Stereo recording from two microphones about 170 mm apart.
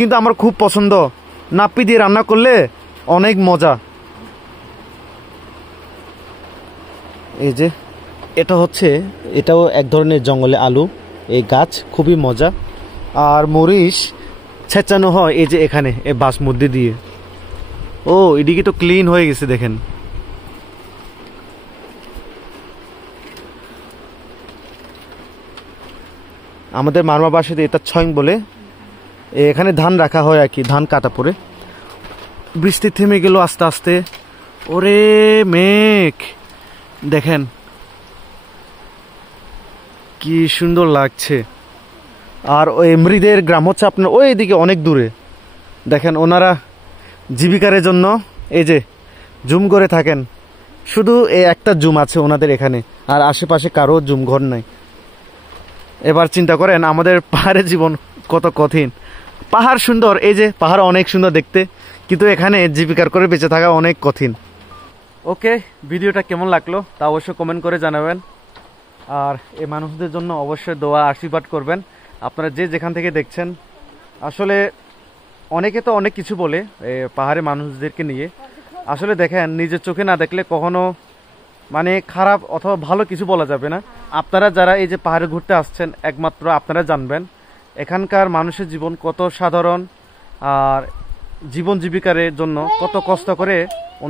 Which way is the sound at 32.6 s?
20° left (ahead or behind).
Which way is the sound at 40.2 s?
5° left (ahead or behind).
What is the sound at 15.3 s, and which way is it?
Speech, 5° left (ahead or behind).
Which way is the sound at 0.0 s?
15° left (ahead or behind).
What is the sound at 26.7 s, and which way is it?
Speech, 5° left (ahead or behind).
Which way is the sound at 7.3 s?
20° left (ahead or behind).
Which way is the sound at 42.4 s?
15° left (ahead or behind).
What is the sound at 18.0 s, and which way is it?
Speech, 15° left (ahead or behind).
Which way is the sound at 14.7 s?
15° left (ahead or behind).